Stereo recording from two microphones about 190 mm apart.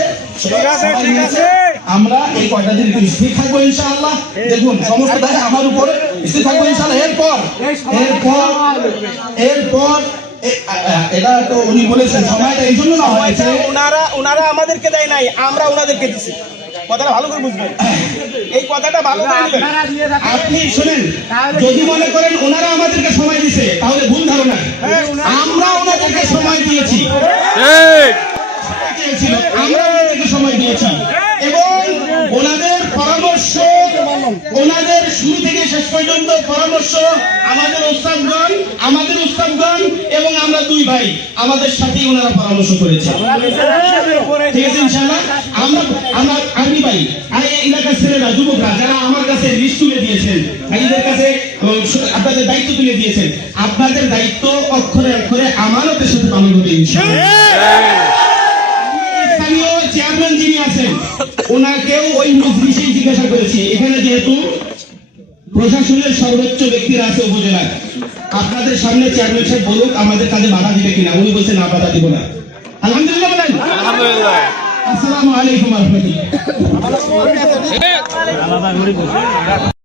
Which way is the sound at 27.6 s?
15° right (ahead or behind).